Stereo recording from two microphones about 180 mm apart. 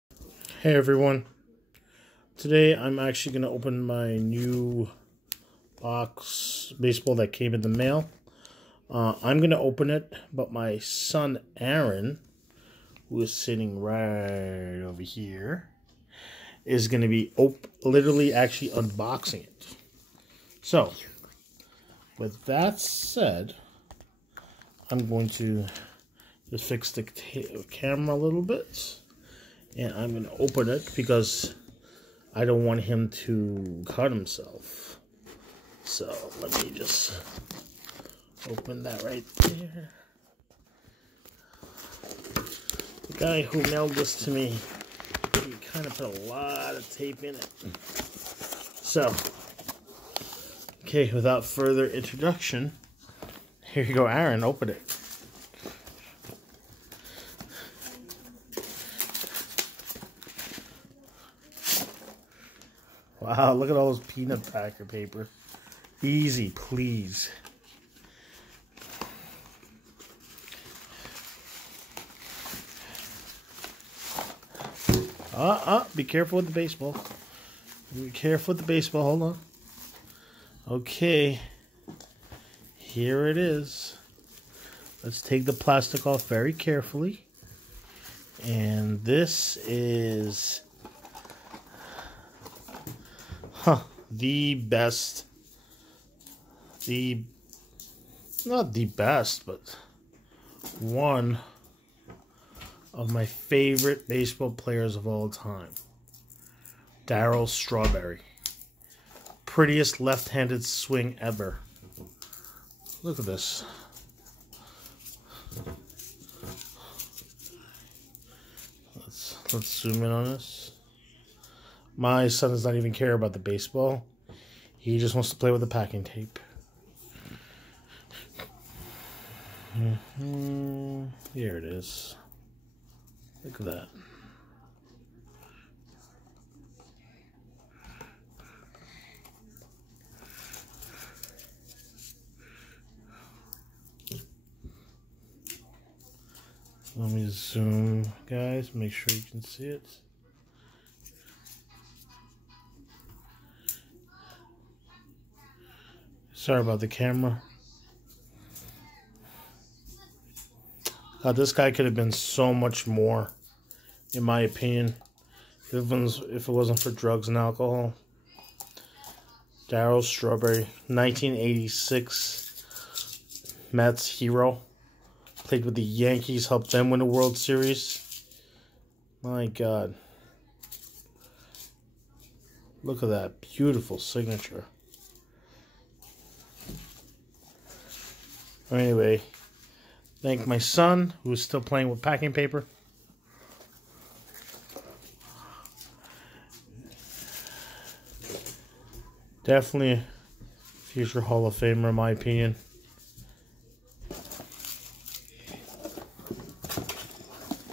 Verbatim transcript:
Hey everyone, today I'm actually going to open my new box baseball that came in the mail. Uh, I'm going to open it, but my son Aaron, who is sitting right over here, is going to be op literally actually unboxing it. So, with that said, I'm going to just fix the camera a little bit. And I'm going to open it because I don't want him to cut himself. So let me just open that right there. The guy who mailed this to me, he kind of put a lot of tape in it. So, okay, without further introduction, here you go, Aaron, open it. Wow, look at all those peanut packer paper. Easy, please. Uh, uh, be careful with the baseball. Be careful with the baseball, hold on. Okay. Here it is. Let's take the plastic off very carefully. And this is... Huh, the best, the, not the best, but one of my favorite baseball players of all time, Darryl Strawberry. Prettiest left-handed swing ever. Look at this. Let's, let's zoom in on this. My son does not even care about the baseball. He just wants to play with the packing tape. Mm-hmm. Here it is. Look at that. Let me zoom, guys, make sure you can see it. Sorry about the camera. God, this guy could have been so much more, in my opinion, if it, was, if it wasn't for drugs and alcohol. Darryl Strawberry, nineteen eighty-six Mets hero. Played with the Yankees, helped them win a World Series. My God. Look at that beautiful signature. Anyway, thank my son, who's still playing with packing paper. Definitely a future Hall of Famer, in my opinion.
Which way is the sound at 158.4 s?
Centre (ahead or behind).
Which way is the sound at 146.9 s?
Centre (ahead or behind).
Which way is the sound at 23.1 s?
35° right (ahead or behind).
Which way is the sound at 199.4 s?
Centre (ahead or behind).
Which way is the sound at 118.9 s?
Centre (ahead or behind).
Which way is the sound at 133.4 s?
Centre (ahead or behind).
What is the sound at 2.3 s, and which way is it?
Speech, centre (ahead or behind).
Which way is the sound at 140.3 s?
Centre (ahead or behind).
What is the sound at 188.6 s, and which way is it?
Speech, centre (ahead or behind).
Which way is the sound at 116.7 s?
Centre (ahead or behind).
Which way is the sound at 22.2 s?
30° right (ahead or behind).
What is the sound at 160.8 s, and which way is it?
Keys jangling, centre (ahead or behind).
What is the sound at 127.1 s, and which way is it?
Snort, centre (ahead or behind).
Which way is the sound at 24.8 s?
20° right (ahead or behind).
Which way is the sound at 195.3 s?
5° right (ahead or behind).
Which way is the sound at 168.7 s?
Centre (ahead or behind).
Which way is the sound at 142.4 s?
Centre (ahead or behind).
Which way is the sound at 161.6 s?
Centre (ahead or behind).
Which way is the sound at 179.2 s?
Centre (ahead or behind).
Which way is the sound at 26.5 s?
5° right (ahead or behind).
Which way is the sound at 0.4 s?
Centre (ahead or behind).